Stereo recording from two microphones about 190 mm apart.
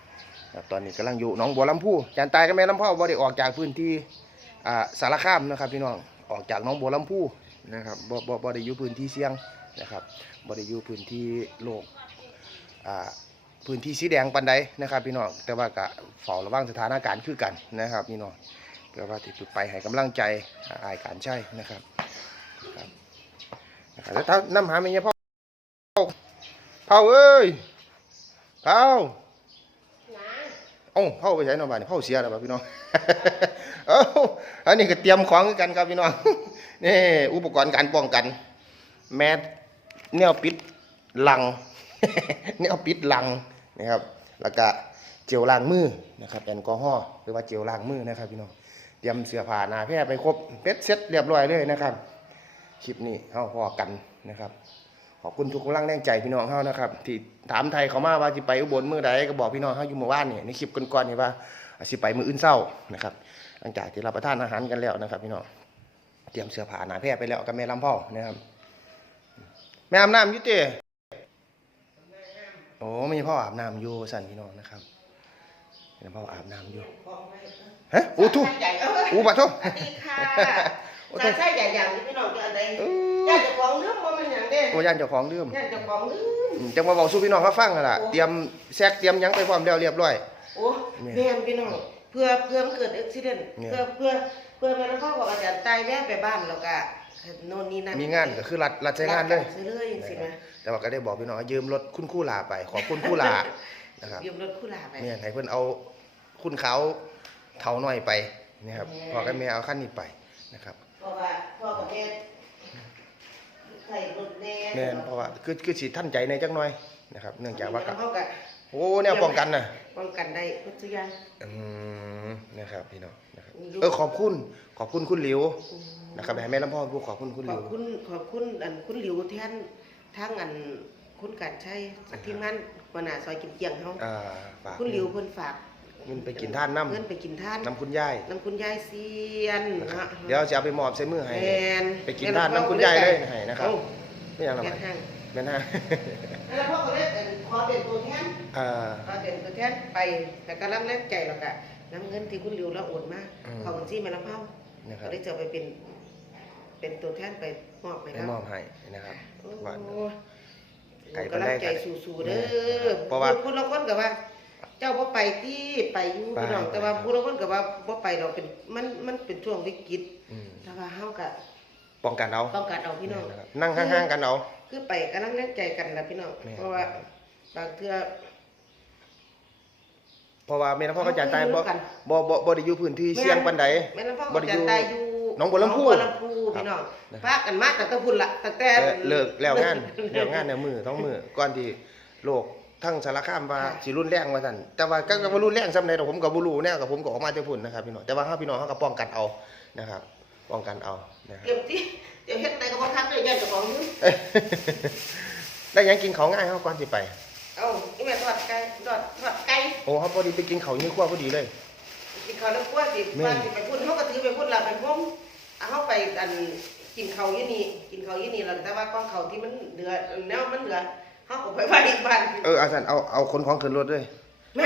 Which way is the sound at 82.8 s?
Centre (ahead or behind).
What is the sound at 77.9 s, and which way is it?
A man's voice, centre (ahead or behind).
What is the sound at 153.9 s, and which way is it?
A man's voice, centre (ahead or behind).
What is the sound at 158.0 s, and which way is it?
A man's voice, 5° left (ahead or behind).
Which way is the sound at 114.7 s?
Centre (ahead or behind).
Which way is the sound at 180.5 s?
5° left (ahead or behind).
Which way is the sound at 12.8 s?
Centre (ahead or behind).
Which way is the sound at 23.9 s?
10° right (ahead or behind).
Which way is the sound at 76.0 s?
10° right (ahead or behind).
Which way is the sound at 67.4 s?
5° left (ahead or behind).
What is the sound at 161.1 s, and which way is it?
A man's voice, centre (ahead or behind).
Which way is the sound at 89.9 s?
5° right (ahead or behind).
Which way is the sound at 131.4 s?
Centre (ahead or behind).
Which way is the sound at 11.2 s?
5° right (ahead or behind).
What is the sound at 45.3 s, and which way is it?
A man's voice, 15° right (ahead or behind).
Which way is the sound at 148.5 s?
Centre (ahead or behind).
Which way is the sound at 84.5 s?
Centre (ahead or behind).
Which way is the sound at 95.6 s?
Centre (ahead or behind).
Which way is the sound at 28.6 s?
5° right (ahead or behind).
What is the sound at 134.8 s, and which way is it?
A man's voice, centre (ahead or behind).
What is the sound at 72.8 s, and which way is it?
A man's voice, centre (ahead or behind).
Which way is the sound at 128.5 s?
Centre (ahead or behind).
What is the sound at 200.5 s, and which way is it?
A man's voice, 5° left (ahead or behind).